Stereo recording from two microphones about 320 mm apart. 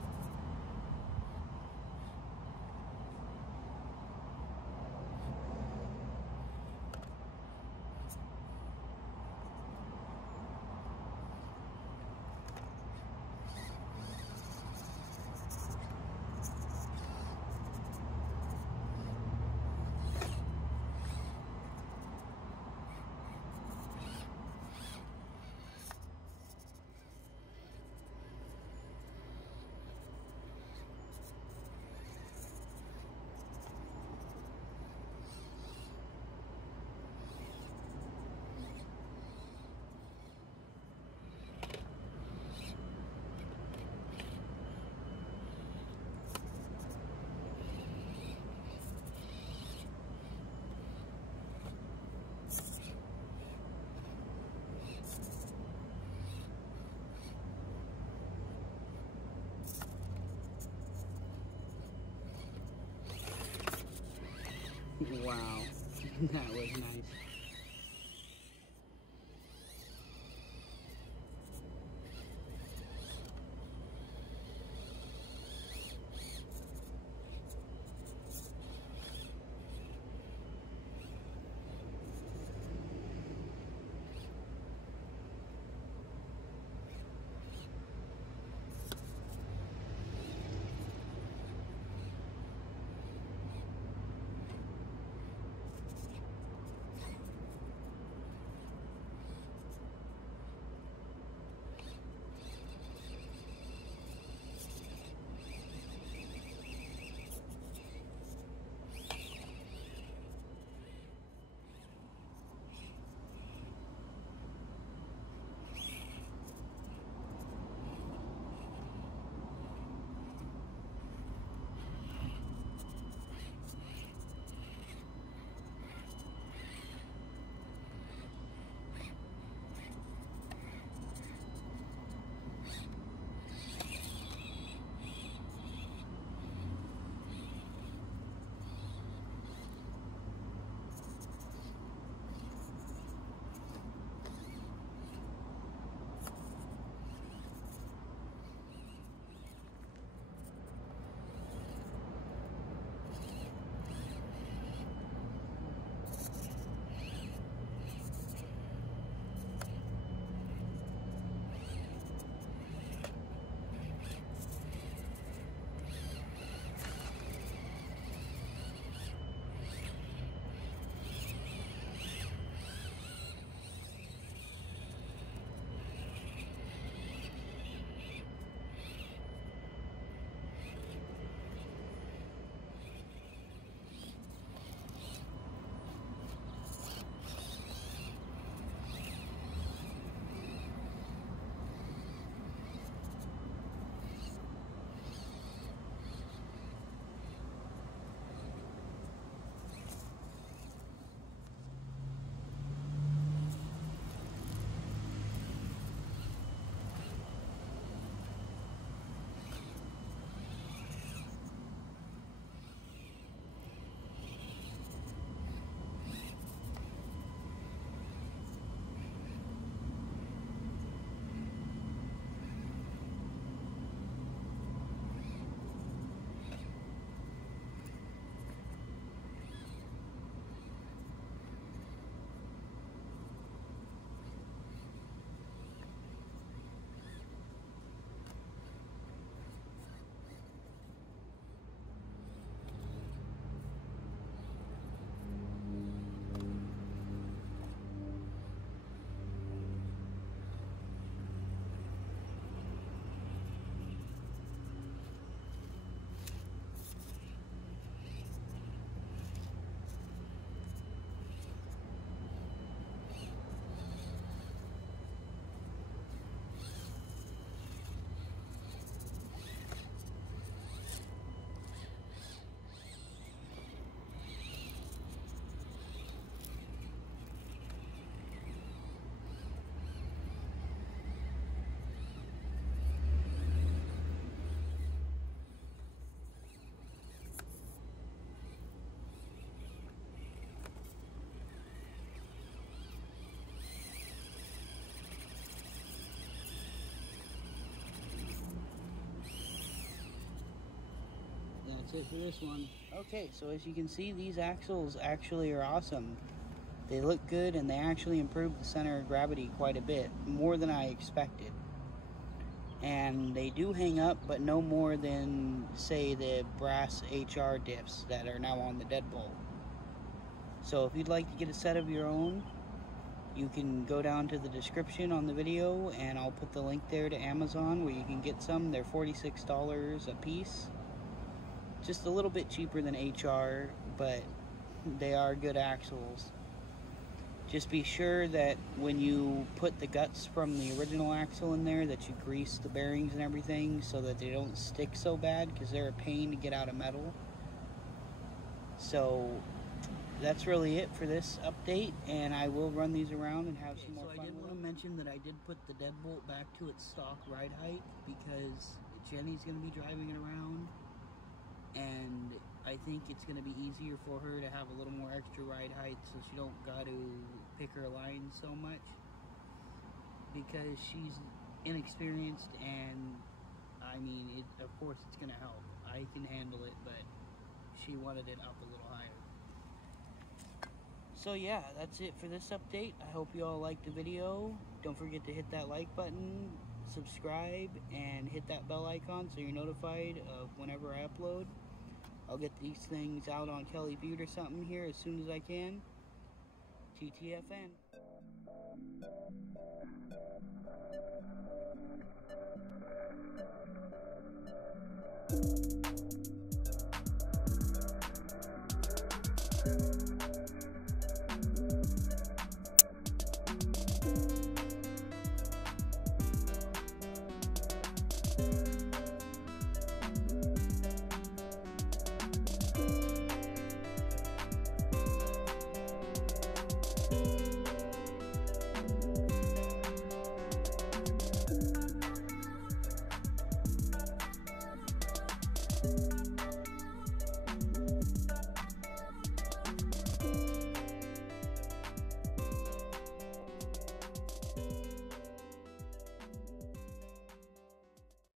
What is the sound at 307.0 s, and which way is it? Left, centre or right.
Speech, centre.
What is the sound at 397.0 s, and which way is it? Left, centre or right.
Speech, centre.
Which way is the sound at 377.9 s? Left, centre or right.
Centre.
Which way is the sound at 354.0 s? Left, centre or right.
Centre.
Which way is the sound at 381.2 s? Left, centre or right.
Centre.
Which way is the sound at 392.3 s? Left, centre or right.
Centre.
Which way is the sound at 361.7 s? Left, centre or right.
Centre.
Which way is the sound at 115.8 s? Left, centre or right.
Centre.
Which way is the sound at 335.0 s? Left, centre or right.
Centre.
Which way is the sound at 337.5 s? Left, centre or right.
Centre.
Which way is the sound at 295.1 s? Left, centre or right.
Centre.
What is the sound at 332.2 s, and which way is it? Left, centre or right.
Speech, centre.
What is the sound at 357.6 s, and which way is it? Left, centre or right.
Speech, centre.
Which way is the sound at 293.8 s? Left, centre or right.
Centre.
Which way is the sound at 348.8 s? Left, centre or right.
Centre.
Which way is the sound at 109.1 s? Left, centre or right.
Centre.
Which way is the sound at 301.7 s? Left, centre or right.
Centre.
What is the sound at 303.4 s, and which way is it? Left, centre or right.
Speech, centre.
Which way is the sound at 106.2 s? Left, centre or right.
Centre.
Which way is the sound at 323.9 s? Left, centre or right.
Centre.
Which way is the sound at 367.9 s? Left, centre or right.
Centre.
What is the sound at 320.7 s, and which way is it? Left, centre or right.
Speech, centre.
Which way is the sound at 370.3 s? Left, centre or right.
Centre.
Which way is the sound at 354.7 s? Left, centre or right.
Centre.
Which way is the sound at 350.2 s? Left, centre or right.
Centre.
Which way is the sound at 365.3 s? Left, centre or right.
Centre.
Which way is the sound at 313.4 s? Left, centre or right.
Centre.